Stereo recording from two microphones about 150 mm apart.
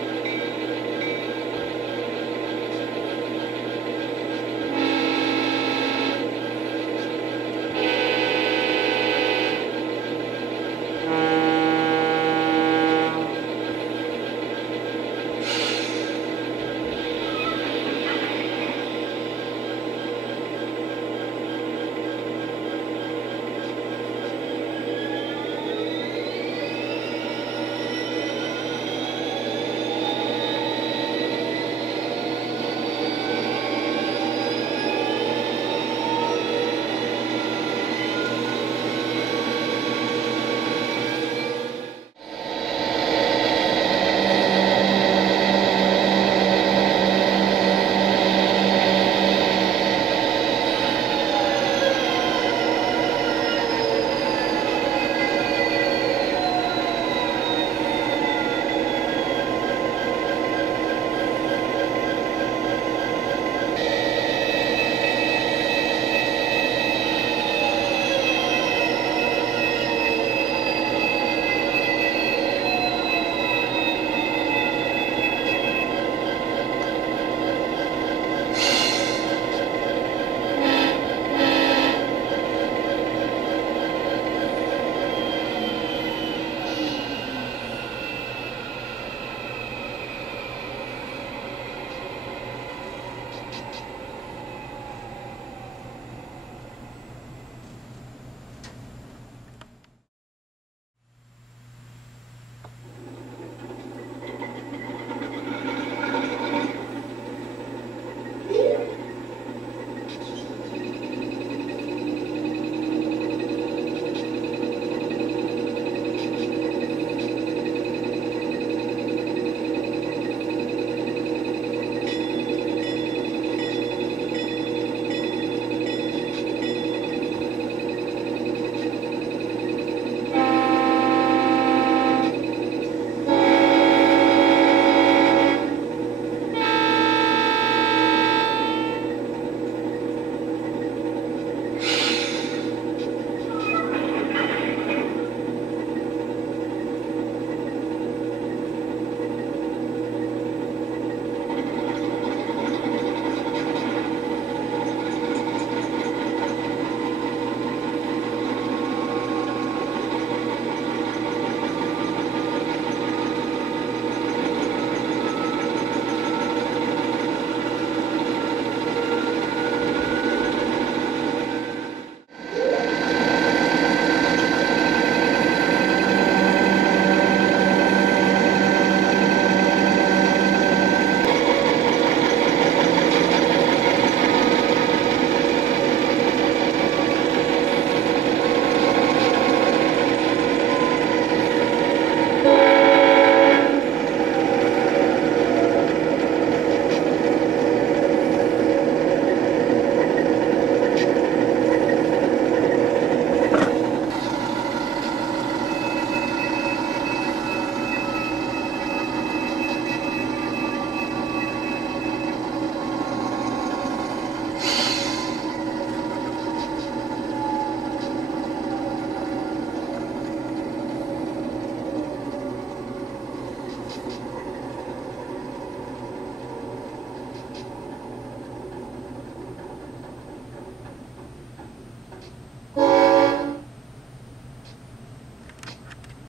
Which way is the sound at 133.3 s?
50° right (ahead or behind).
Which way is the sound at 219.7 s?
Centre (ahead or behind).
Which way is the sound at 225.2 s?
Centre (ahead or behind).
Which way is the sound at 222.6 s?
Centre (ahead or behind).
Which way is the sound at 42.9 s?
Centre (ahead or behind).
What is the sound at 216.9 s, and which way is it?
Train, 25° right (ahead or behind).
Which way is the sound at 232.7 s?
25° right (ahead or behind).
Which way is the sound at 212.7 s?
25° right (ahead or behind).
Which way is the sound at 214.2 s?
25° right (ahead or behind).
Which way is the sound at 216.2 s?
25° right (ahead or behind).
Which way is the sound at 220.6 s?
25° right (ahead or behind).